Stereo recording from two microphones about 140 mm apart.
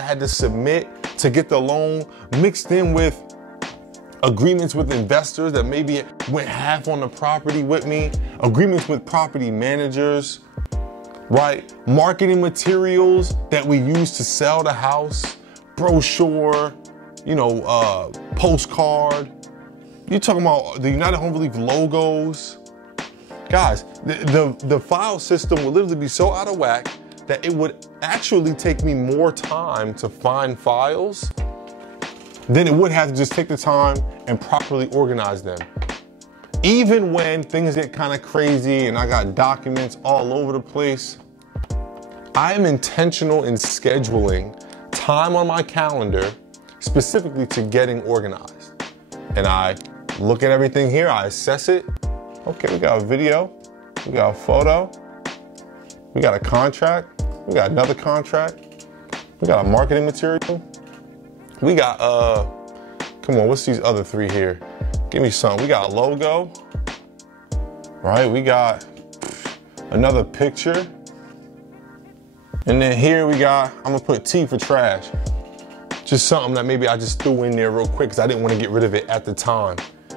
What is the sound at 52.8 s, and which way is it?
Speech, 20° right (ahead or behind).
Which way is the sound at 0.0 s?
10° right (ahead or behind).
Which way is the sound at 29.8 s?
10° right (ahead or behind).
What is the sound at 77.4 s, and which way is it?
Speech, 20° right (ahead or behind).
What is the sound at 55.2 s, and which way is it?
Music, centre (ahead or behind).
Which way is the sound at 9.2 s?
10° right (ahead or behind).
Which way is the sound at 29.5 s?
30° right (ahead or behind).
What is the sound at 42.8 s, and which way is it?
Speech, 10° right (ahead or behind).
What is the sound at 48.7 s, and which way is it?
Music, centre (ahead or behind).